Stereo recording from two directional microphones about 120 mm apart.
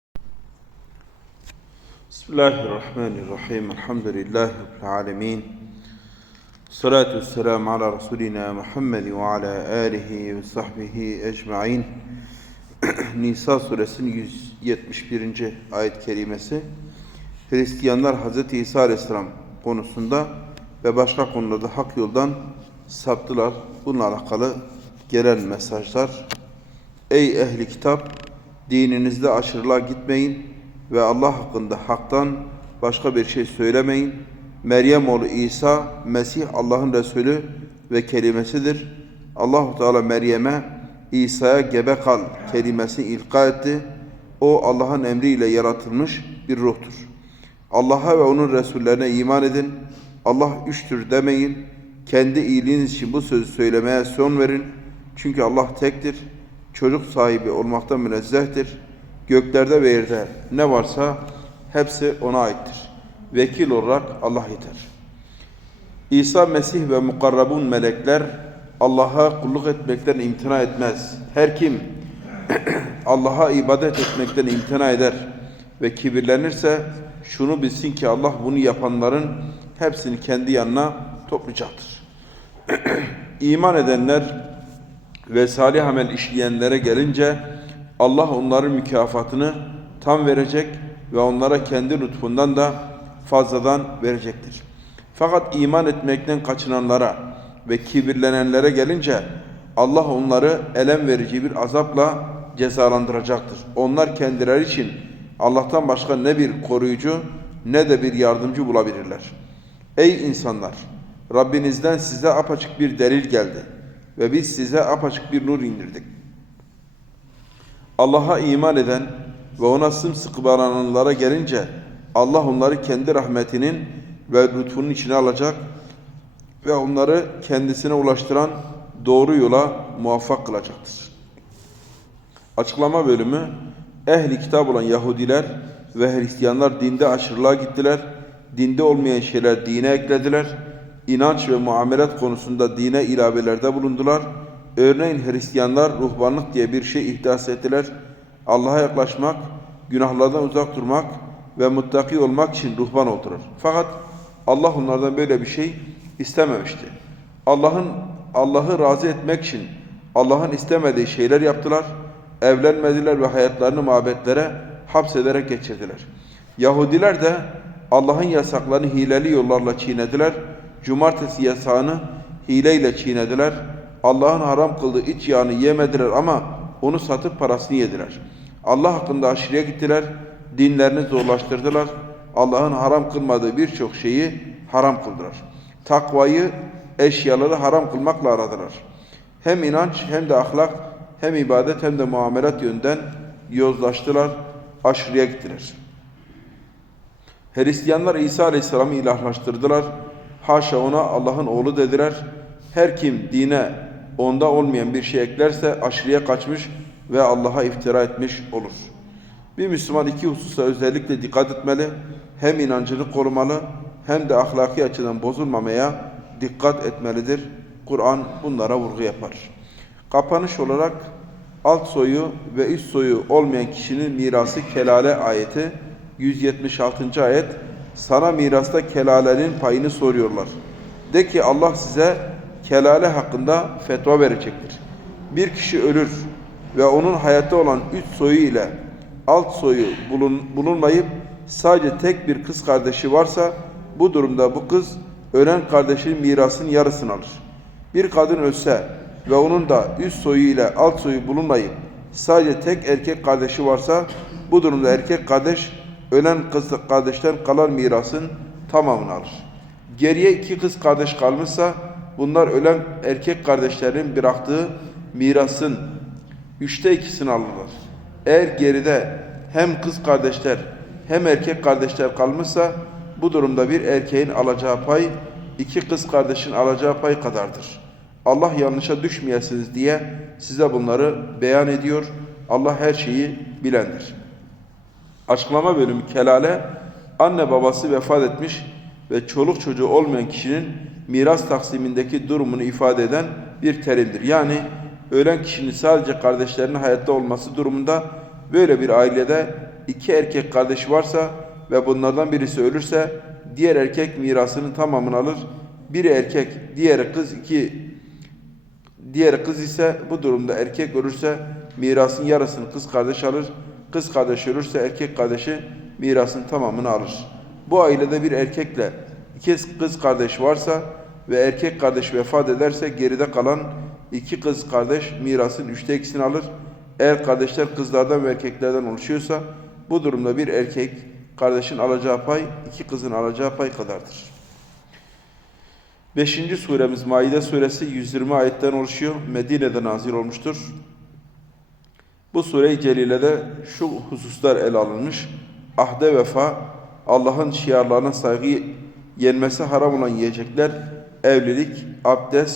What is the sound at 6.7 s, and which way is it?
A man's voice, 15° right (ahead or behind).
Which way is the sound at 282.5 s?
15° right (ahead or behind).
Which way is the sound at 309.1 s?
15° right (ahead or behind).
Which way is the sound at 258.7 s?
10° right (ahead or behind).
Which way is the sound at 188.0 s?
20° right (ahead or behind).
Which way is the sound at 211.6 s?
20° right (ahead or behind).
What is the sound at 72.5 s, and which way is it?
A man's voice, 15° right (ahead or behind).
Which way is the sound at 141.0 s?
15° right (ahead or behind).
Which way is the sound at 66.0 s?
20° right (ahead or behind).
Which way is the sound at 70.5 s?
20° left (ahead or behind).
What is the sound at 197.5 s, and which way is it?
A man's voice, 15° right (ahead or behind).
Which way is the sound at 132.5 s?
20° right (ahead or behind).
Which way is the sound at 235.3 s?
20° right (ahead or behind).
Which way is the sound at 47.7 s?
25° right (ahead or behind).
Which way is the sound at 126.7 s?
20° right (ahead or behind).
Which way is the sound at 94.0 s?
20° right (ahead or behind).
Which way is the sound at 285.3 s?
15° right (ahead or behind).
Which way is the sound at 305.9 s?
15° right (ahead or behind).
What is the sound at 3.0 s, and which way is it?
A man's voice, 15° right (ahead or behind).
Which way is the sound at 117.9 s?
20° right (ahead or behind).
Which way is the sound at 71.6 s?
5° left (ahead or behind).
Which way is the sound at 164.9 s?
15° right (ahead or behind).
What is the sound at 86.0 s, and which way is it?
A man's voice, 10° right (ahead or behind).